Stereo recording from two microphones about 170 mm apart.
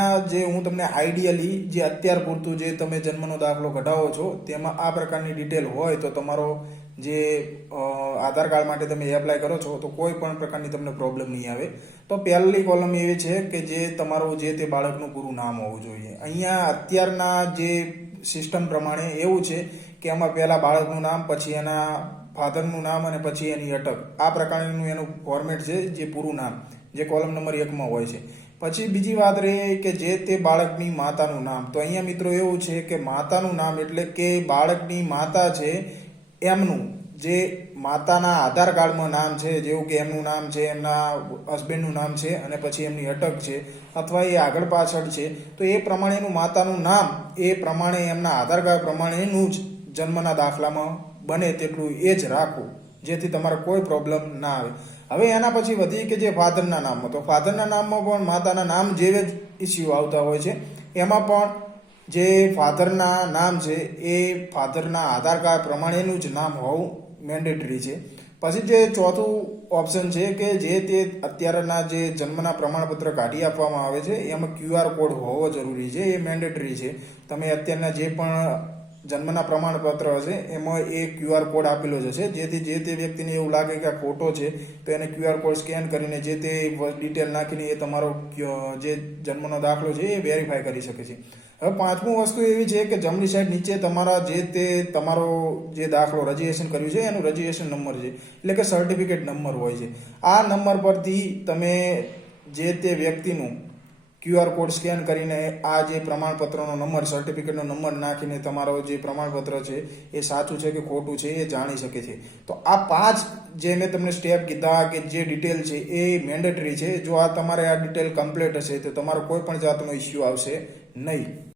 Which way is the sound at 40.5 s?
20° left (ahead or behind).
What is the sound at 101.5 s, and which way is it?
A man's voice, 20° left (ahead or behind).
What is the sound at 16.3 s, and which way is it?
Speech, 20° left (ahead or behind).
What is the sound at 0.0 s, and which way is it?
Speech, 15° left (ahead or behind).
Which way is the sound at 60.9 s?
20° left (ahead or behind).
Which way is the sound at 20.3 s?
15° left (ahead or behind).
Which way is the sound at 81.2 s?
20° left (ahead or behind).